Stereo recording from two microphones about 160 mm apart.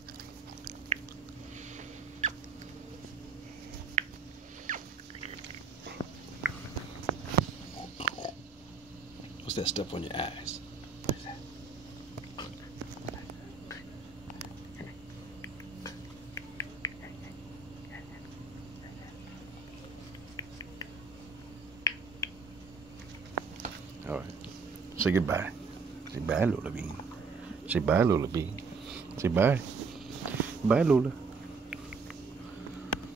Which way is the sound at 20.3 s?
25° left (ahead or behind).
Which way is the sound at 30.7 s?
5° right (ahead or behind).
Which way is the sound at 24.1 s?
15° right (ahead or behind).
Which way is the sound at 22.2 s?
20° left (ahead or behind).